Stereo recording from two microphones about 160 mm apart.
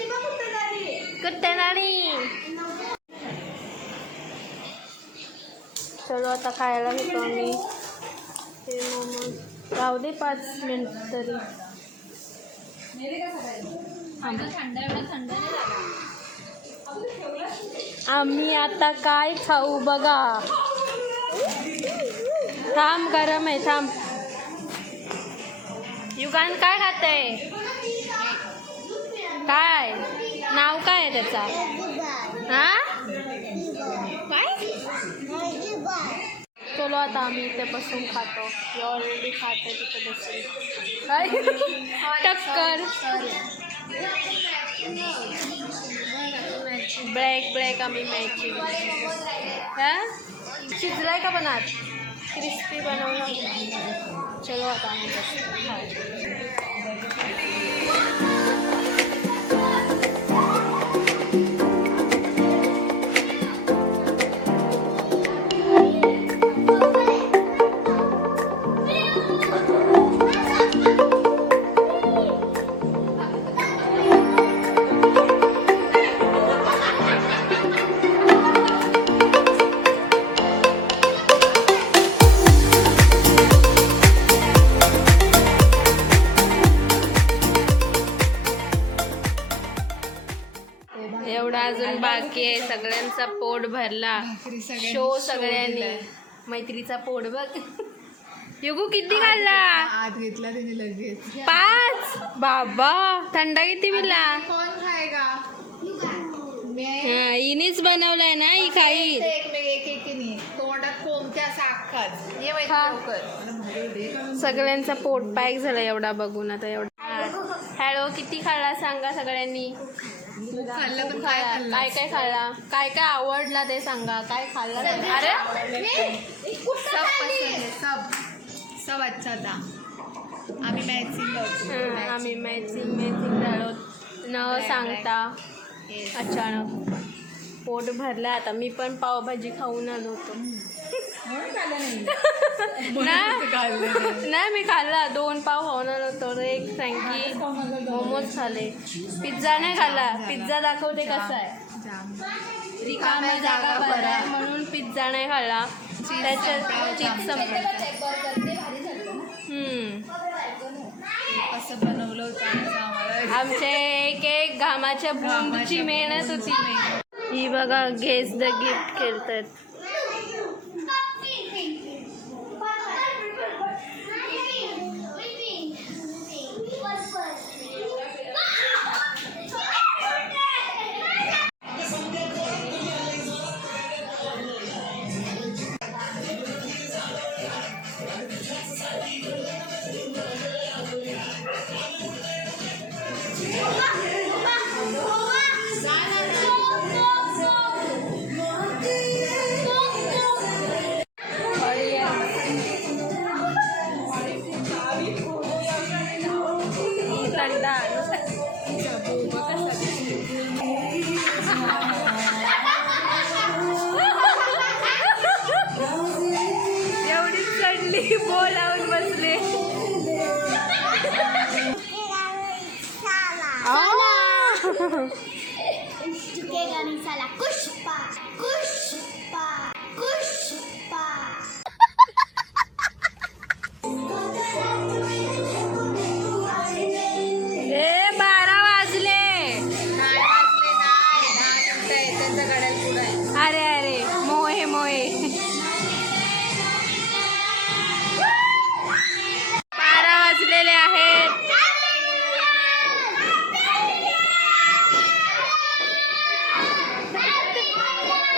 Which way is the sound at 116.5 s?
10° left (ahead or behind).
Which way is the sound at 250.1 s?
Centre (ahead or behind).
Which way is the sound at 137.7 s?
10° right (ahead or behind).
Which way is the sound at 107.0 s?
65° right (ahead or behind).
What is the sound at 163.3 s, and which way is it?
Speech, centre (ahead or behind).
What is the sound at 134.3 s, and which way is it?
Speech, 10° left (ahead or behind).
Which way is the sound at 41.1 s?
20° right (ahead or behind).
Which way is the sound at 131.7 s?
10° left (ahead or behind).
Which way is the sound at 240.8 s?
90° left.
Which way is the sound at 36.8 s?
20° right (ahead or behind).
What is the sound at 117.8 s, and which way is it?
A woman's voice, centre (ahead or behind).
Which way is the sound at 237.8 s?
15° right (ahead or behind).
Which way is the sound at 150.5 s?
15° left (ahead or behind).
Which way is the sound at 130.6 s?
45° right (ahead or behind).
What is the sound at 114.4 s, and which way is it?
A woman's voice, 10° right (ahead or behind).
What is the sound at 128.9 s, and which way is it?
A woman's voice, 40° right (ahead or behind).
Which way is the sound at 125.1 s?
Centre (ahead or behind).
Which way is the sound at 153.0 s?
30° left (ahead or behind).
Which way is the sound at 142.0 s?
Centre (ahead or behind).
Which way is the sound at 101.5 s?
15° right (ahead or behind).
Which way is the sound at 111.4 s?
75° right (ahead or behind).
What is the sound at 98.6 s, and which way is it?
A woman's voice, 10° right (ahead or behind).